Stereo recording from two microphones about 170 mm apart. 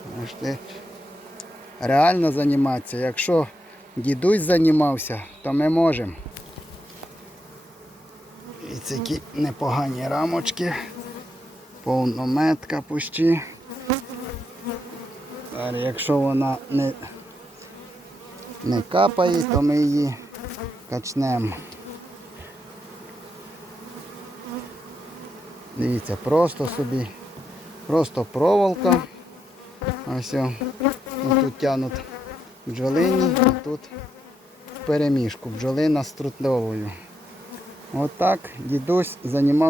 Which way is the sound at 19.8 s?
20° right (ahead or behind).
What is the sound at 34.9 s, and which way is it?
Speech, 5° left (ahead or behind).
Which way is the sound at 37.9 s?
10° right (ahead or behind).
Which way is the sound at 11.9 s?
Centre (ahead or behind).